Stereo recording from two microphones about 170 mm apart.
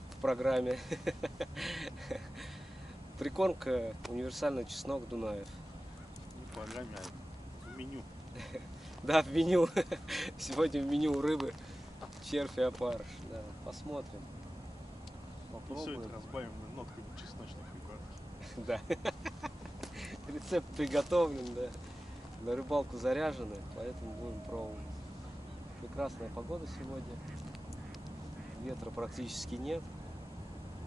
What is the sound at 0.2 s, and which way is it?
Speech, centre (ahead or behind).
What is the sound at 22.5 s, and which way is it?
Speech, centre (ahead or behind).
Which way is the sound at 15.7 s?
5° right (ahead or behind).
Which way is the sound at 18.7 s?
Centre (ahead or behind).